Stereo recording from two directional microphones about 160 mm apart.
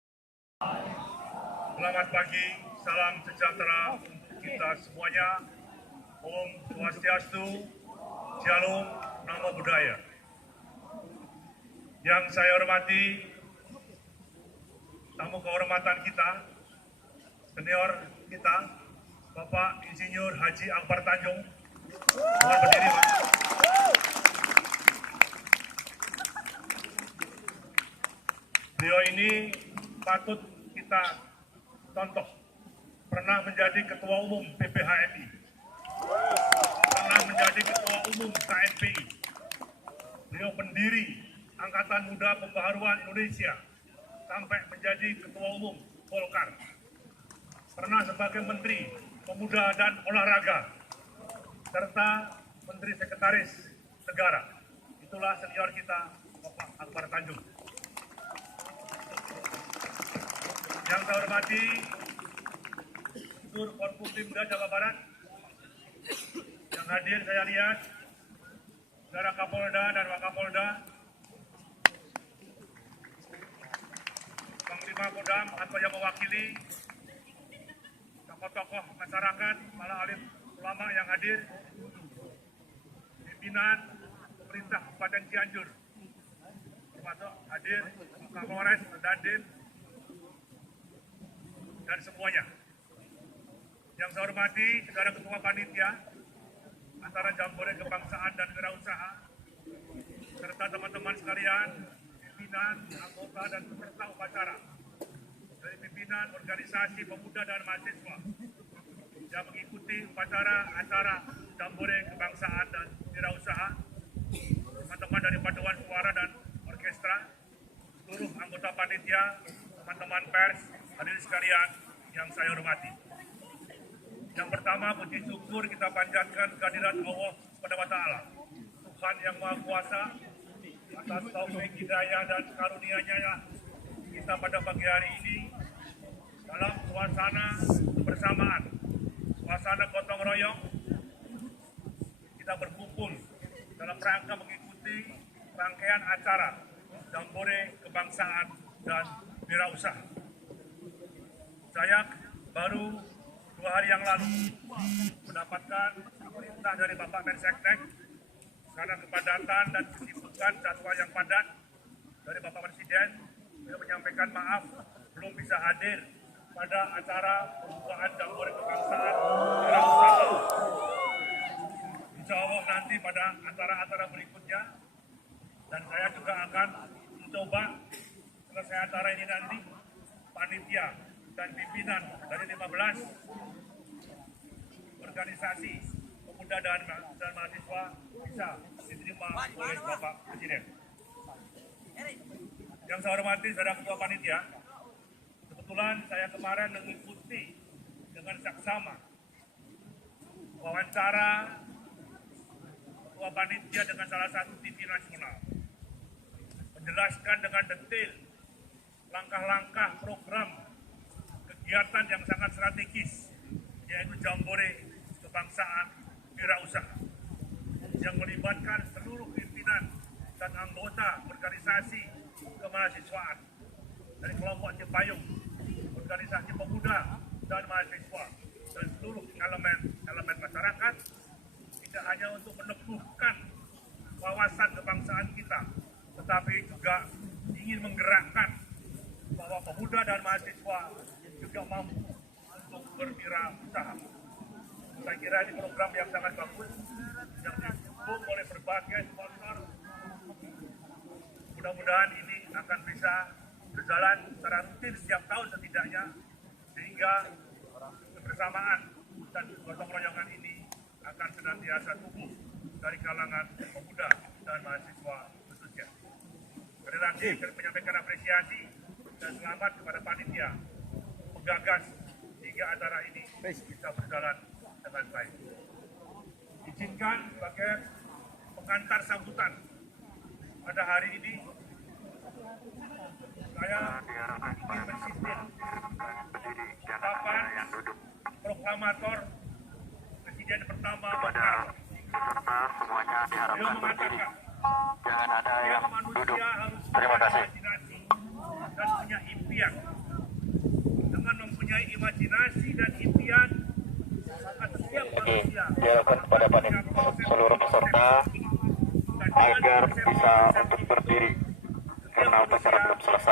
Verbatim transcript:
Selamat pagi, salam sejahtera untuk kita semuanya. Om Swastiastu, Shalom, Namo Buddhaya. Yang saya hormati, tamu kehormatan kita, senior kita, Bapak Insinyur Haji Akbar Tanjung. Mohon berdiri, Pak. Beliau ini patut kita contoh. Pernah menjadi Ketua Umum P P H M I. Pernah menjadi Ketua Umum K M P I. Beliau pendiri Angkatan Muda Pembaharuan Indonesia sampai menjadi Ketua Umum Golkar. Pernah sebagai Menteri Pemuda dan Olahraga serta Menteri Sekretaris Negara. Itulah senior kita, Bapak Akbar Tanjung. Yang saya hormati, Sur Forkopimda Jawa Barat. Yang hadir saya lihat, Saudara Kapolda dan Wakapolda, Panglima Kodam atau yang mewakili, tokoh-tokoh masyarakat, para alim ulama yang hadir, pimpinan pemerintah Kabupaten Cianjur, termasuk hadir Kapolres, Dandim, dan semuanya. Yang saya hormati, Saudara Ketua Panitia antara Jambore Kebangsaan dan Wirausaha, serta teman-teman sekalian, pimpinan, anggota, dan peserta upacara dari pimpinan organisasi pemuda dan mahasiswa yang mengikuti upacara acara Jambore Kebangsaan dan Wirausaha, teman-teman dari Paduan Suara dan Orkestra, seluruh anggota panitia, teman-teman pers, hadirin sekalian yang saya hormati. Yang pertama, puji syukur kita panjatkan kehadirat Allah Subhanahu wa Ta'ala, Tuhan yang Maha Kuasa, atas taufik hidayah dan karunia-Nya ya, kita pada pagi hari ini dalam suasana kebersamaan, suasana gotong royong, kita berkumpul dalam rangka mengikuti rangkaian acara Jambore Kebangsaan dan Wirausaha. Saya baru dua hari yang lalu mendapatkan perintah dari Bapak Menseknek karena kepadatan dan kesibukan jadwal yang padat dari Bapak Presiden, beliau menyampaikan maaf belum bisa hadir pada acara pembukaan Jambore Kebangsaan Wirausaha. Insya Allah nanti pada acara-acara berikutnya, dan saya juga akan mencoba selesai acara ini nanti panitia dan pimpinan dari lima belas organisasi pemuda dan, dan mahasiswa bisa diterima oleh Bapak Presiden. Yang saya hormati saudara ketua panitia, kebetulan saya kemarin mengikuti dengan saksama wawancara ketua panitia dengan salah satu T V nasional, menjelaskan dengan detail langkah-langkah program kegiatan yang sangat strategis, yaitu Jambore Kebangsaan Wirausaha, yang melibatkan seluruh pimpinan dan anggota organisasi kemahasiswaan dari kelompok Cipayung, organisasi pemuda dan mahasiswa, dan seluruh elemen-elemen masyarakat, tidak hanya untuk meneguhkan wawasan kebangsaan kita, tetapi juga ingin menggerakkan bahwa pemuda dan mahasiswa juga mampu untuk berwirausaha. Saya kira ini program yang sangat bagus, yang didukung oleh berbagai sponsor. Mudah-mudahan ini akan bisa berjalan secara rutin setiap tahun setidaknya, sehingga kebersamaan dan gotong royongan ini akan senantiasa tumbuh dari kalangan pemuda dan mahasiswa khususnya. Sekali lagi saya menyampaikan apresiasi dan selamat kepada panitia menggagas hingga acara ini bisa berjalan dengan baik. Izinkan sebagai pengantar sambutan pada hari ini, saya ingin mensistir ucapan proklamator Presiden pertama kepada peserta semuanya diharapkan berdiri. Jangan ada yang duduk. Terima kasih. Dan punya impian. Dengan mempunyai imajinasi dan impian, maka setiap manusia diharapkan kepada seluruh peserta agar bisa untuk berdiri karena upacara belum selesai.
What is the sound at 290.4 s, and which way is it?
A man's voice, 10° left (ahead or behind).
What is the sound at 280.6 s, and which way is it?
Speech, 5° left (ahead or behind).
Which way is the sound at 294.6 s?
25° left (ahead or behind).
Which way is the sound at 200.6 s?
5° left (ahead or behind).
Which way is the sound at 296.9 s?
25° left (ahead or behind).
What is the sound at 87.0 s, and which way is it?
A man's voice, 5° left (ahead or behind).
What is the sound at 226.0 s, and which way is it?
Speech, 10° left (ahead or behind).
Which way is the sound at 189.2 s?
Centre (ahead or behind).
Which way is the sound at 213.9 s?
5° left (ahead or behind).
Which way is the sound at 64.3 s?
5° left (ahead or behind).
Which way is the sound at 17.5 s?
5° left (ahead or behind).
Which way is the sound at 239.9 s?
10° left (ahead or behind).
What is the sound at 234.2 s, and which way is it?
A man's voice, 10° left (ahead or behind).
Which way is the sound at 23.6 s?
30° right (ahead or behind).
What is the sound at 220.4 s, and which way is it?
Speech, 10° left (ahead or behind).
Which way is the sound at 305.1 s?
50° left (ahead or behind).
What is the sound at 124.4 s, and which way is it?
A man's voice, 5° left (ahead or behind).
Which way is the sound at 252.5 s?
10° left (ahead or behind).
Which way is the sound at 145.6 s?
5° left (ahead or behind).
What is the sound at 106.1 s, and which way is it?
Speech, 5° left (ahead or behind).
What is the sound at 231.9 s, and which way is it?
A man's voice, 10° left (ahead or behind).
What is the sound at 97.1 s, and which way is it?
Speech, 5° left (ahead or behind).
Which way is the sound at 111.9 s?
5° left (ahead or behind).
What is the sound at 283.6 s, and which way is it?
Vehicle, 5° left (ahead or behind).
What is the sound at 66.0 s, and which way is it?
Cough, 20° right (ahead or behind).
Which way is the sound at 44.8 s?
Centre (ahead or behind).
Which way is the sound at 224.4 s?
10° left (ahead or behind).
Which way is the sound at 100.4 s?
5° left (ahead or behind).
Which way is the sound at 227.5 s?
15° left (ahead or behind).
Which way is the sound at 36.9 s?
Centre (ahead or behind).